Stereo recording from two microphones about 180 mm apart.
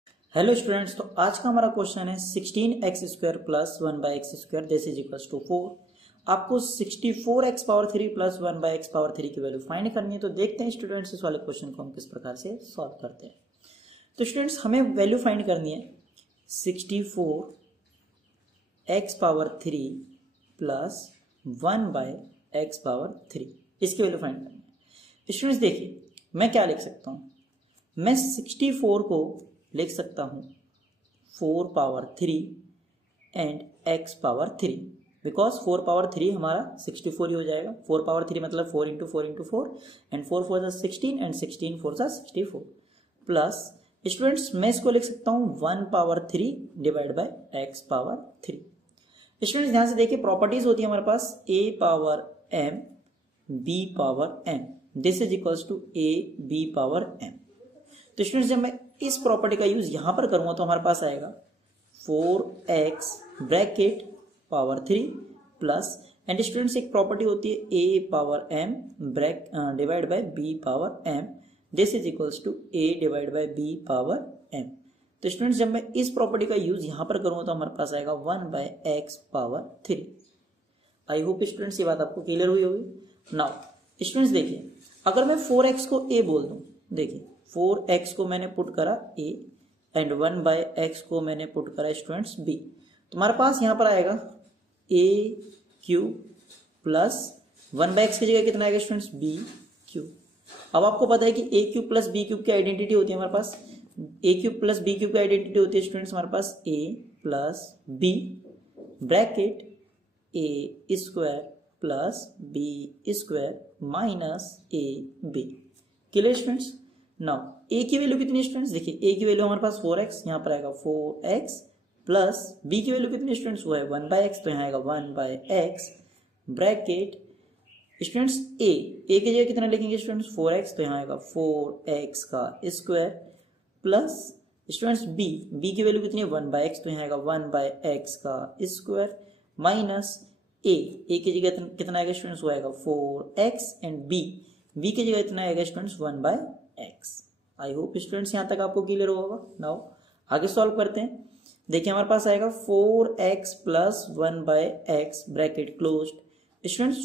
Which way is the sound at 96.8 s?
30° right (ahead or behind).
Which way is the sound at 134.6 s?
30° right (ahead or behind).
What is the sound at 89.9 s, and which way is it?
Speech, 30° right (ahead or behind).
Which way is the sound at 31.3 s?
35° right (ahead or behind).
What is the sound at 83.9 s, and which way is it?
Speech, 30° right (ahead or behind).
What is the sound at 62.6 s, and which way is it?
Speech, 35° right (ahead or behind).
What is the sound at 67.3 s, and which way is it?
Speech, 35° right (ahead or behind).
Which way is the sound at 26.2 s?
35° right (ahead or behind).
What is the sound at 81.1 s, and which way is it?
Speech, 25° right (ahead or behind).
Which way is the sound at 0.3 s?
30° right (ahead or behind).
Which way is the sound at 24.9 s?
35° right (ahead or behind).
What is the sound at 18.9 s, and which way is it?
Speech, 35° right (ahead or behind).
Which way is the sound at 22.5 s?
35° right (ahead or behind).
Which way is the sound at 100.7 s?
30° right (ahead or behind).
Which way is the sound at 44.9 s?
30° right (ahead or behind).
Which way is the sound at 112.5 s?
35° right (ahead or behind).